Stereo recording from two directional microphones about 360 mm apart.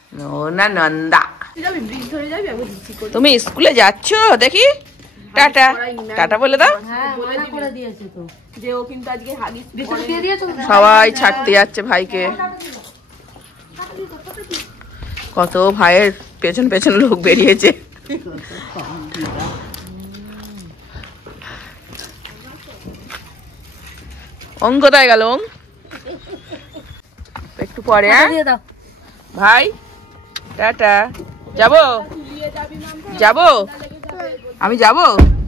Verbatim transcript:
না নন্দা তুমি স্কুলে যাচ্ছ দেখি টাটা টাটা বলে দাও সবাই ছাড়তে যাচ্ছে ভাইকে কত ভাইয়ের পেছন পেছন লোক বেরিয়েছে ওং কোথায় গেল ওং একটু পরে ভাই টাটা যাবো যাবো আমি যাবো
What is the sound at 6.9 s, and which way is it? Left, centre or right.
Speech, left.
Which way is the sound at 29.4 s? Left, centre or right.
Centre.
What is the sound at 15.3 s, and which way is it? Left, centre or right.
Speech, centre.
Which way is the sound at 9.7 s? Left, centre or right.
Left.